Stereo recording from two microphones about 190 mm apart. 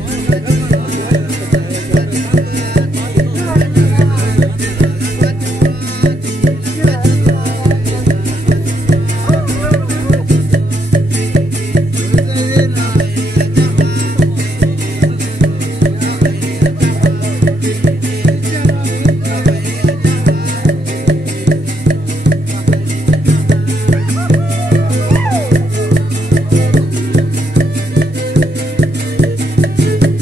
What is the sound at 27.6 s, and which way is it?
Music, 60° right (ahead or behind).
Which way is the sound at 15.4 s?
60° right (ahead or behind).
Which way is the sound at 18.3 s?
60° right (ahead or behind).